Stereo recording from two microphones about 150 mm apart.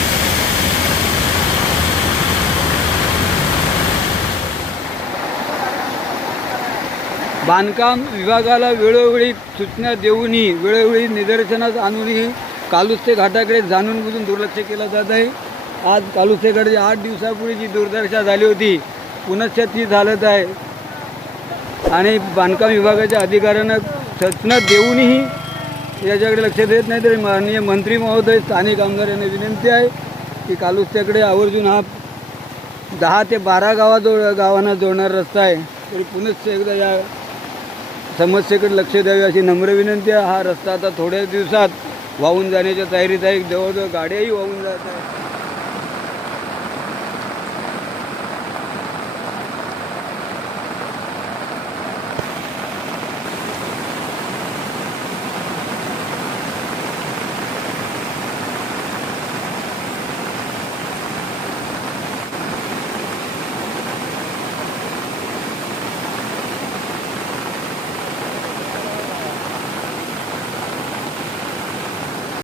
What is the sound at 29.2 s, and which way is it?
Speech, 25° right (ahead or behind).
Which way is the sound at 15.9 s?
55° right (ahead or behind).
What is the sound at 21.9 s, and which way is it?
Speech, 10° right (ahead or behind).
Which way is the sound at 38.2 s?
30° right (ahead or behind).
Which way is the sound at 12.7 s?
45° right (ahead or behind).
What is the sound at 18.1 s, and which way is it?
Speech, centre (ahead or behind).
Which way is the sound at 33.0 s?
15° right (ahead or behind).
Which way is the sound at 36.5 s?
70° right (ahead or behind).